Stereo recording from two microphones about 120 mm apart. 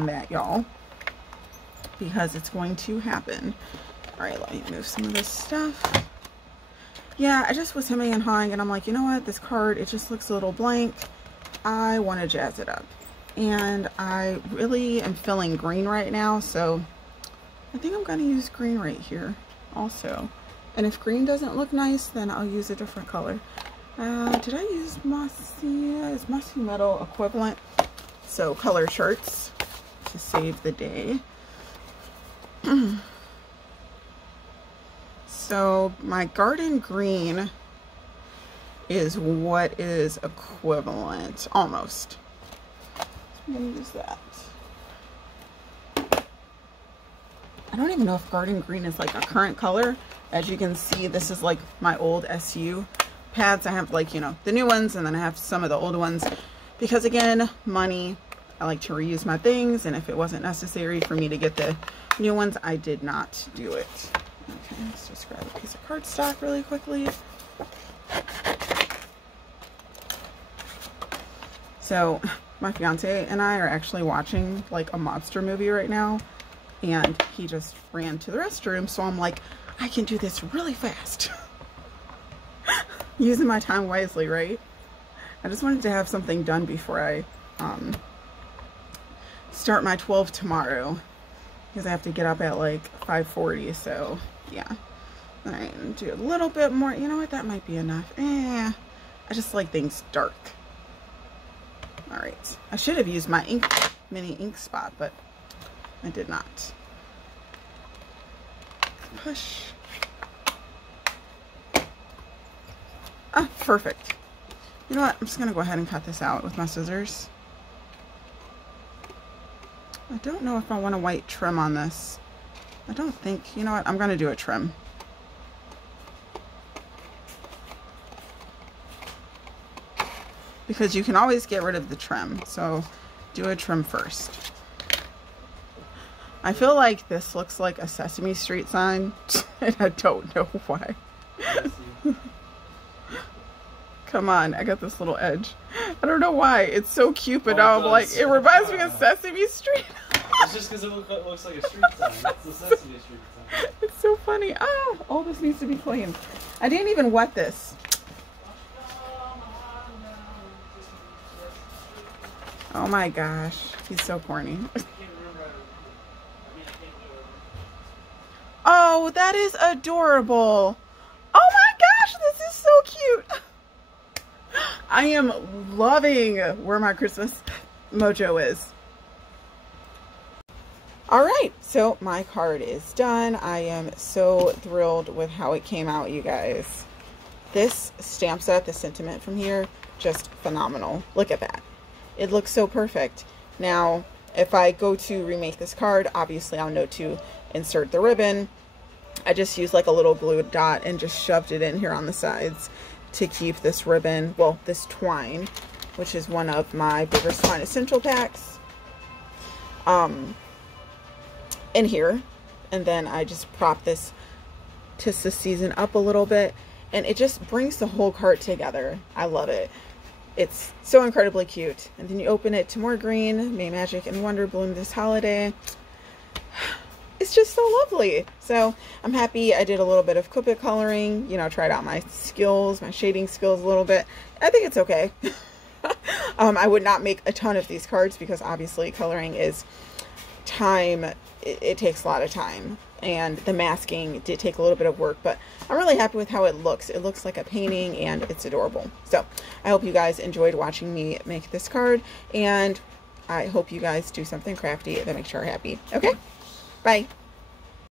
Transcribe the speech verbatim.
that, y'all, because it's going to happen. All right, let me move some of this stuff. Yeah, I just was hemming and hawing, and I'm like, you know what, this card, it just looks a little blank. I want to jazz it up, and I really am feeling green right now, so I think I'm going to use green right here also. And if green doesn't look nice, then I'll use a different color. Uh, did I use Mossy? Is Mossy Metal equivalent? So color shirts to save the day. So my garden green is what is equivalent, almost. So I'm gonna use that. I don't even know if garden green is like a current color. As you can see, this is like my old S U pads. I have like, you know, the new ones, and then I have some of the old ones because, again, money. I like to reuse my things, and if it wasn't necessary for me to get the new ones, I did not do it. Okay, let's just grab a piece of cardstock really quickly. So my fiance and I are actually watching like a monster movie right now, and he just ran to the restroom, so I'm like, I can do this really fast. Using my time wisely, right? I just wanted to have something done before I um, start my twelve tomorrow, because I have to get up at like five forty, so yeah. All right, and do a little bit more. You know what, that might be enough. Eh, I just like things dark. All right, I should have used my ink mini ink spot, but I did not. Push. Ah, perfect. You know what? I'm just going to go ahead and cut this out with my scissors. I don't know if I want a white trim on this. I don't think, you know what? I'm going to do a trim. Because you can always get rid of the trim. So do a trim first. I feel like this looks like a Sesame Street sign, and I don't know why. Come on, I got this little edge. I don't know why. It's so cute, but oh, now I'm like, it reminds me of Sesame Street. It's just because it look, looks like a street sign. It's a Sesame Street sign. It's so funny. Oh, all this needs to be cleaned. I didn't even wet this. Oh my gosh, he's so corny. Oh, that is adorable. Oh my gosh, this is so cute. I am loving where my Christmas mojo is. All right, so my card is done. I am so thrilled with how it came out, you guys. This stamp set, the sentiment from here, just phenomenal. Look at that. It looks so perfect. Now, if I go to remake this card, obviously I'll know to insert the ribbon. I just used like a little glue dot and just shoved it in here on the sides to keep this ribbon, well, this twine, which is one of my Bigger Twine Essential packs, um, in here. And then I just prop this just to season up a little bit, and it just brings the whole card together. I love it. It's so incredibly cute. And then you open it to more green. May magic and wonder bloom this holiday. It's just so lovely. So I'm happy I did a little bit of Copic coloring, you know, tried out my skills, my shading skills a little bit. I think it's okay. um, I would not make a ton of these cards because obviously coloring is time. It, it takes a lot of time, and the masking did take a little bit of work, but I'm really happy with how it looks. It looks like a painting, and it's adorable. So I hope you guys enjoyed watching me make this card, and I hope you guys do something crafty that makes you happy. Okay? Bye.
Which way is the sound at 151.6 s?
10° left (ahead or behind).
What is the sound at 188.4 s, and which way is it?
Speech, 5° left (ahead or behind).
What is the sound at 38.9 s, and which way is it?
Speech, centre (ahead or behind).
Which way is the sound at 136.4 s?
5° left (ahead or behind).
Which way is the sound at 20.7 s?
35° left (ahead or behind).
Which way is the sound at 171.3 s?
10° left (ahead or behind).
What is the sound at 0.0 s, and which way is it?
Speech, 15° left (ahead or behind).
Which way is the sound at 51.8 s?
15° left (ahead or behind).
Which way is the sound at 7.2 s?
15° left (ahead or behind).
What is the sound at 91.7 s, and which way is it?
Speech, 20° left (ahead or behind).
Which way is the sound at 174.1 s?
10° left (ahead or behind).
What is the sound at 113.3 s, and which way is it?
Speech, 10° left (ahead or behind).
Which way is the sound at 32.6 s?
5° left (ahead or behind).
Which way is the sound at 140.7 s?
10° left (ahead or behind).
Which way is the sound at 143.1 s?
5° left (ahead or behind).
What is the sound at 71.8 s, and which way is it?
Speech, 15° left (ahead or behind).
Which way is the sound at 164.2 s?
10° left (ahead or behind).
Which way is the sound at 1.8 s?
15° left (ahead or behind).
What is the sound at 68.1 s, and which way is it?
Wood, 20° right (ahead or behind).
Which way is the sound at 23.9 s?
10° left (ahead or behind).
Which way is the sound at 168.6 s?
10° left (ahead or behind).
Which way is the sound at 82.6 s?
15° left (ahead or behind).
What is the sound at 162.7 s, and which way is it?
Speech, 15° left (ahead or behind).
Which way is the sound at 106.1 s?
10° left (ahead or behind).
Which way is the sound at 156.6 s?
10° left (ahead or behind).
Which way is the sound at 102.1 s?
10° left (ahead or behind).